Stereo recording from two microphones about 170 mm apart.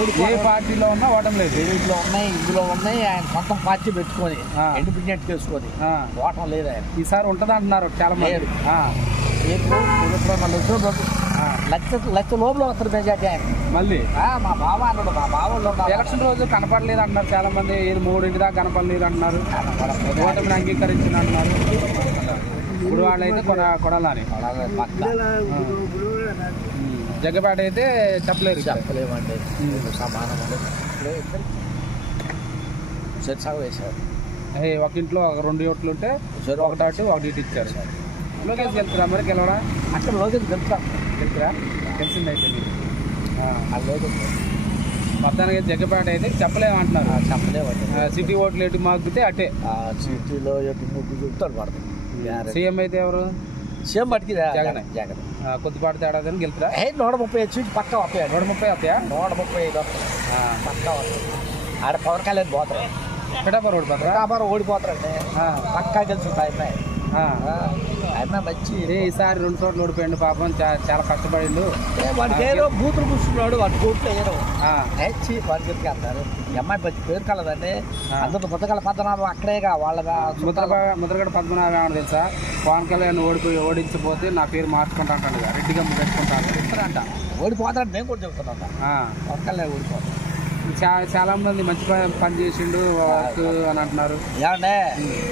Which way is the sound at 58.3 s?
65° right (ahead or behind).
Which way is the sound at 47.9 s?
75° right (ahead or behind).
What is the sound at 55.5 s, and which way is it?
Speech, 70° right (ahead or behind).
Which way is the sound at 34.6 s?
70° right (ahead or behind).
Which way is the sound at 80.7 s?
65° right (ahead or behind).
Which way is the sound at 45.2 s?
75° right (ahead or behind).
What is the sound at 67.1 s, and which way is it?
Speech, 65° right (ahead or behind).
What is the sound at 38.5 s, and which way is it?
Speech, 65° right (ahead or behind).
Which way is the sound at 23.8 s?
60° right (ahead or behind).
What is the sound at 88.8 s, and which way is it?
Speech, 70° right (ahead or behind).